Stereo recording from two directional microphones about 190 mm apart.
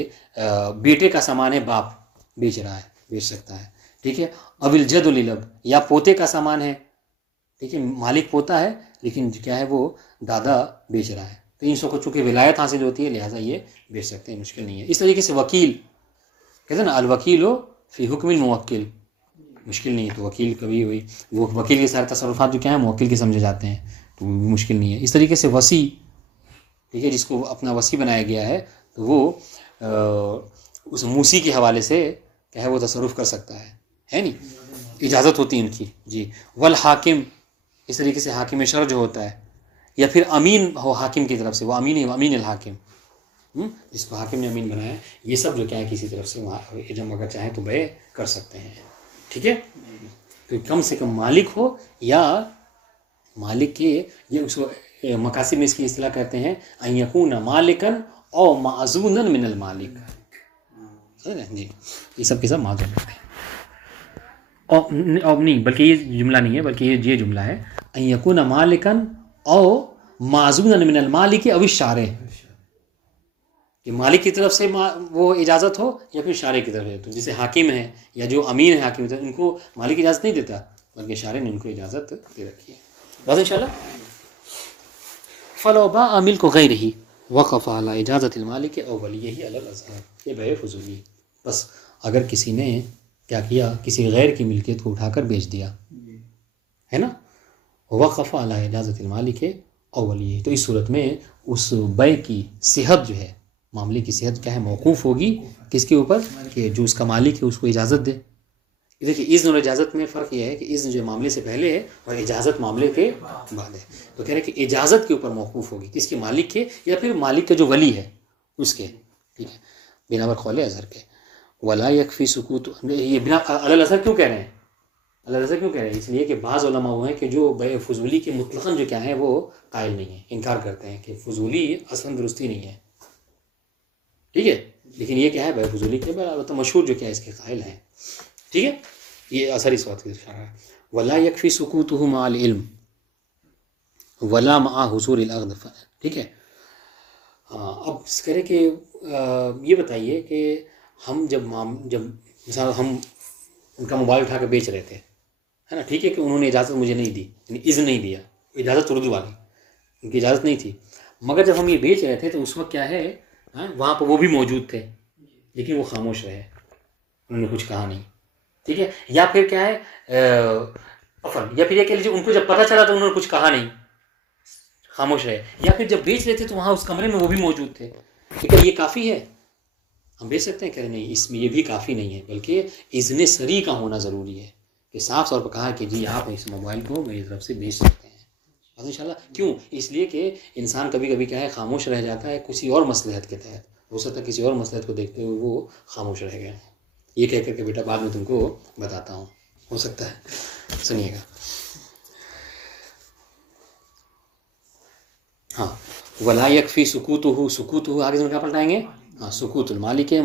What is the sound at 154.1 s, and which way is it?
Speech, 35° right (ahead or behind).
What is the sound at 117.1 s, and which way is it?
Speech, 25° right (ahead or behind).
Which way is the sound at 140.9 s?
40° right (ahead or behind).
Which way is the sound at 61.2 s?
35° right (ahead or behind).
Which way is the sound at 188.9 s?
25° right (ahead or behind).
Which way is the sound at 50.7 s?
35° right (ahead or behind).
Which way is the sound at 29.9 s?
25° right (ahead or behind).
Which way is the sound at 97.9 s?
35° right (ahead or behind).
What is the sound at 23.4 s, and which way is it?
Speech, 30° right (ahead or behind).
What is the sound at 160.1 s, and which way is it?
A man's voice, 30° right (ahead or behind).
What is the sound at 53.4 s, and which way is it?
A man's voice, 30° right (ahead or behind).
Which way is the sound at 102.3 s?
25° right (ahead or behind).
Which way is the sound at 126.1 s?
35° right (ahead or behind).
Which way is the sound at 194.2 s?
30° right (ahead or behind).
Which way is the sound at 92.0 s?
35° right (ahead or behind).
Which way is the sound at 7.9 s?
25° right (ahead or behind).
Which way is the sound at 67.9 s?
40° right (ahead or behind).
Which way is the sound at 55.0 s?
35° right (ahead or behind).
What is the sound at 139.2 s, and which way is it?
Speech, 40° right (ahead or behind).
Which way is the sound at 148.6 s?
40° right (ahead or behind).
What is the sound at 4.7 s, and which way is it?
Speech, 25° right (ahead or behind).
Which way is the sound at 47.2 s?
40° right (ahead or behind).